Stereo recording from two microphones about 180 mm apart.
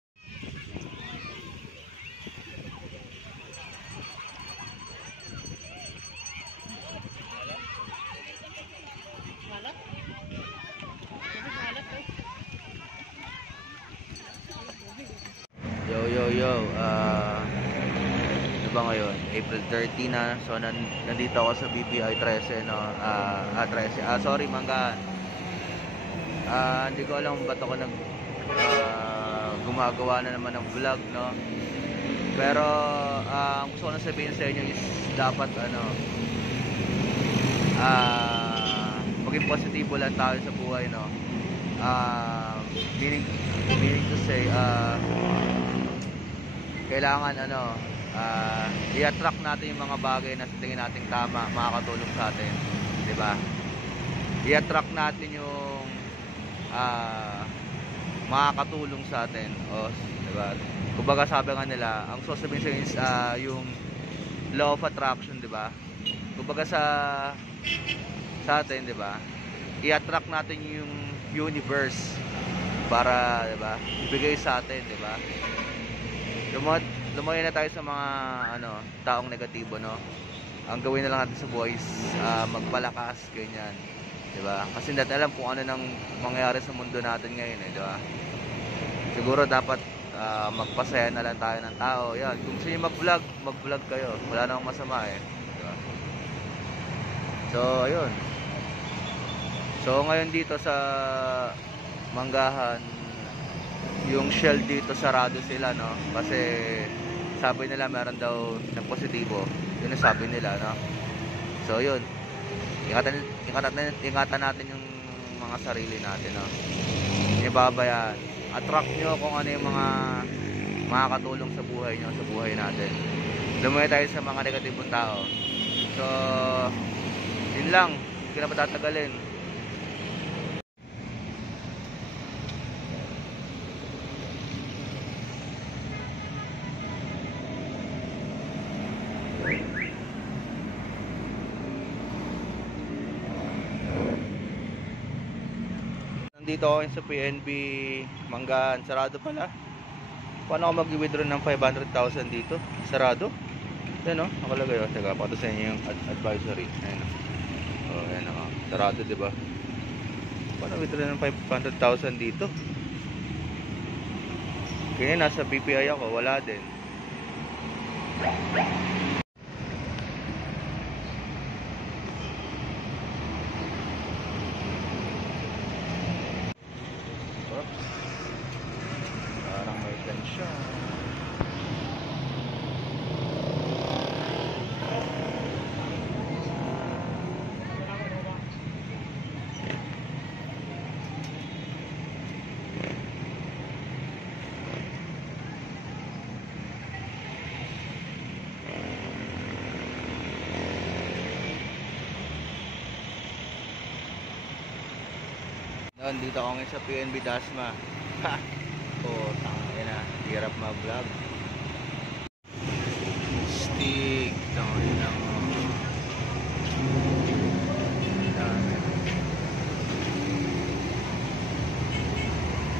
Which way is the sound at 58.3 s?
Centre (ahead or behind).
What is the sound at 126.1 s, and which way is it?
A man's voice, 10° left (ahead or behind).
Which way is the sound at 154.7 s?
10° right (ahead or behind).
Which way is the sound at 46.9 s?
15° left (ahead or behind).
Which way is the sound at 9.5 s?
35° right (ahead or behind).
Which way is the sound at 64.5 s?
10° left (ahead or behind).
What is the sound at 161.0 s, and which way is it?
Speech, centre (ahead or behind).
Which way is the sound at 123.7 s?
10° left (ahead or behind).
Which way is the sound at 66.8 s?
10° left (ahead or behind).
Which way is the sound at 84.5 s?
10° left (ahead or behind).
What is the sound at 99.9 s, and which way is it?
Speech, 10° left (ahead or behind).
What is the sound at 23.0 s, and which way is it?
Speech, 15° left (ahead or behind).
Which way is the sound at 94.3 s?
15° left (ahead or behind).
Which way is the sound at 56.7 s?
10° left (ahead or behind).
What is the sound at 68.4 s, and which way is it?
Speech, 10° left (ahead or behind).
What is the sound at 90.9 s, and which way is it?
Speech, 15° left (ahead or behind).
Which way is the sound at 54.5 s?
5° left (ahead or behind).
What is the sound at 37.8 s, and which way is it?
Speech, 10° left (ahead or behind).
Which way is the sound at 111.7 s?
15° left (ahead or behind).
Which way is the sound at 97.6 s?
15° left (ahead or behind).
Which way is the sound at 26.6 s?
15° left (ahead or behind).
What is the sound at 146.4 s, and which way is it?
Speech, 5° left (ahead or behind).